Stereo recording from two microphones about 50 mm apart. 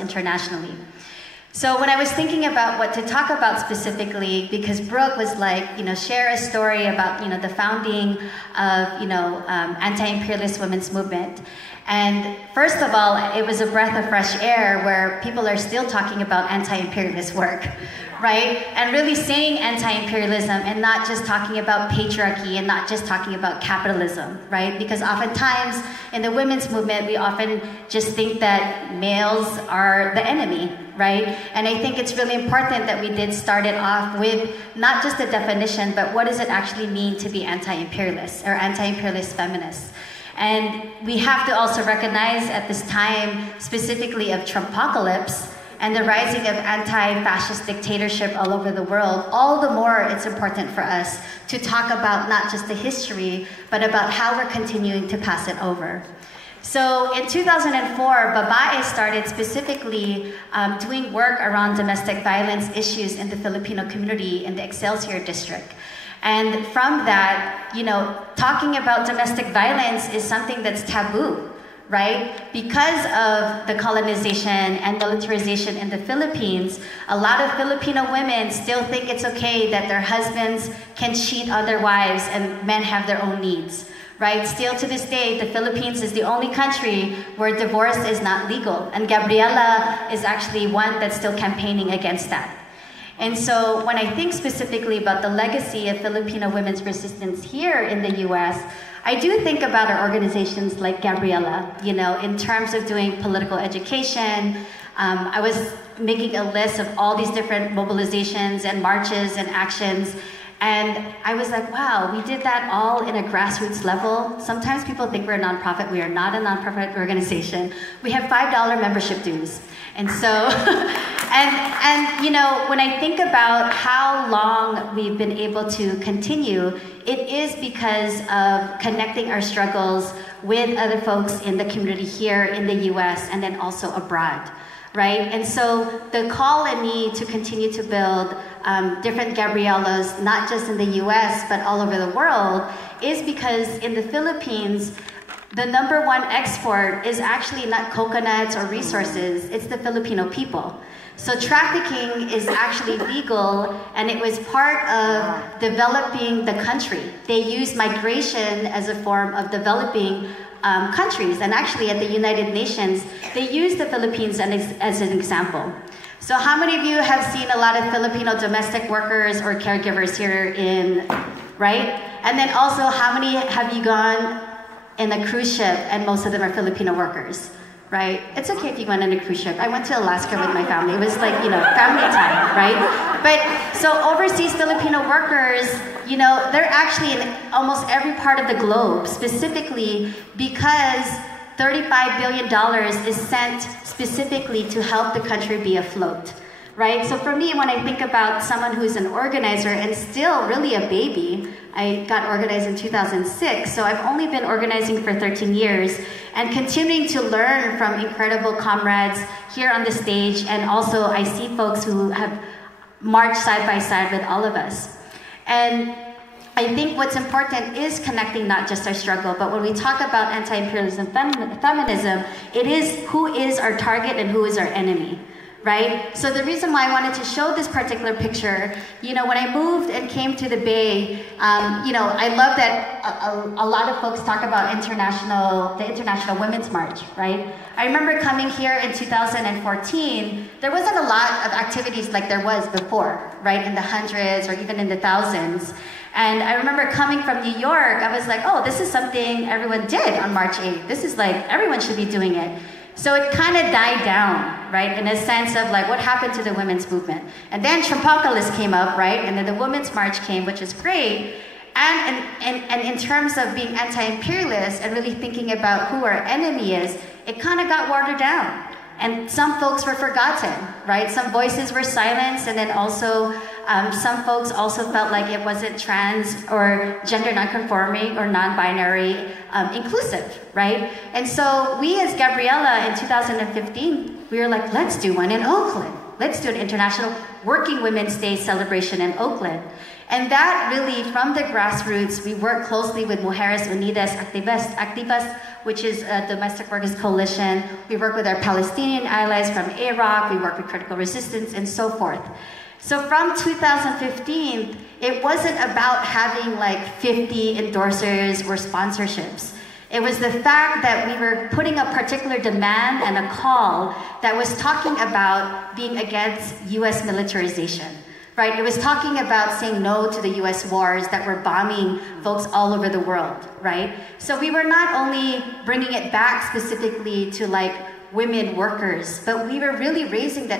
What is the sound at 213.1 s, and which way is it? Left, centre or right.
A woman's voice, centre.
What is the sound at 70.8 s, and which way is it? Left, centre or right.
A woman's voice, centre.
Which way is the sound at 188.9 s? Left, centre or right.
Centre.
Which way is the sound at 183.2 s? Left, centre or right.
Centre.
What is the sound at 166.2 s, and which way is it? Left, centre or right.
A woman's voice, centre.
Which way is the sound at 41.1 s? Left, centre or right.
Centre.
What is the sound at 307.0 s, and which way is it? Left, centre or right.
A woman's voice, centre.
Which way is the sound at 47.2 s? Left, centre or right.
Centre.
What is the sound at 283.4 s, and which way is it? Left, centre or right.
A woman's voice, centre.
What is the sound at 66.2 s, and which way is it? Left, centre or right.
A woman's voice, centre.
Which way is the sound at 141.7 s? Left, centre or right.
Centre.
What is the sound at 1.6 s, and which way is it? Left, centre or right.
A woman's voice, centre.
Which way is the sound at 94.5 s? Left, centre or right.
Centre.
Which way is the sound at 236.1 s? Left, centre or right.
Left.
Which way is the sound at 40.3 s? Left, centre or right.
Centre.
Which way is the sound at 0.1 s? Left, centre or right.
Centre.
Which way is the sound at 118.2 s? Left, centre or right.
Centre.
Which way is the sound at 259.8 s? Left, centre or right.
Centre.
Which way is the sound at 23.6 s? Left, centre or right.
Centre.